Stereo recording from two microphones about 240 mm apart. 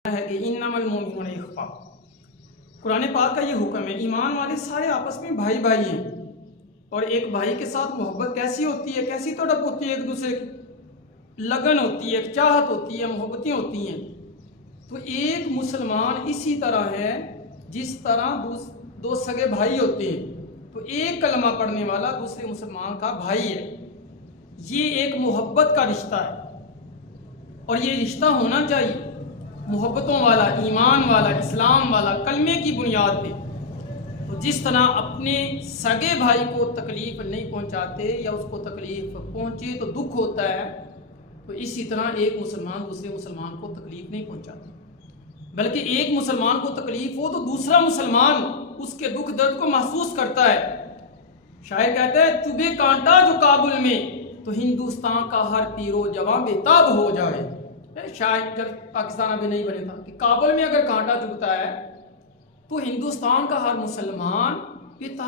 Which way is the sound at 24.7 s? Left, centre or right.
Left.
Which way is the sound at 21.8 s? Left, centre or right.
Left.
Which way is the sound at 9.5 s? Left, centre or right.
Left.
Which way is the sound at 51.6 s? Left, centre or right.
Left.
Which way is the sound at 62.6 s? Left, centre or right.
Left.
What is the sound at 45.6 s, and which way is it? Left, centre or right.
A woman's voice, left.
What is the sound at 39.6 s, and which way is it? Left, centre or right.
A man's voice, left.